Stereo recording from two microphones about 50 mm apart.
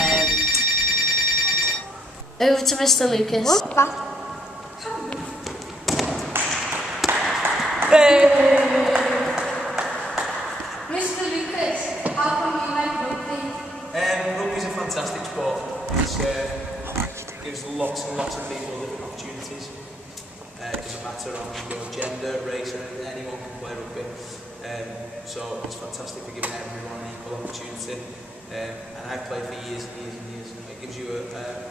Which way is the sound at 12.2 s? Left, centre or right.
Centre.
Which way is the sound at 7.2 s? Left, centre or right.
Centre.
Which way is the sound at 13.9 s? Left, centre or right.
Centre.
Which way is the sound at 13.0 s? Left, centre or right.
Centre.